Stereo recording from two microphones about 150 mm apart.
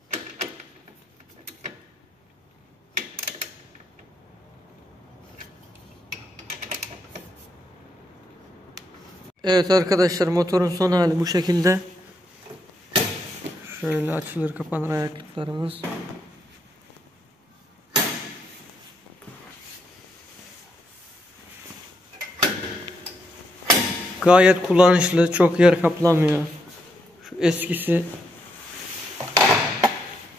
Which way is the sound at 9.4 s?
25° right (ahead or behind).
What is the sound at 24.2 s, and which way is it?
A man's voice, 5° right (ahead or behind).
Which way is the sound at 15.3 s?
30° right (ahead or behind).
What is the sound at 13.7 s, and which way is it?
A man's voice, 15° right (ahead or behind).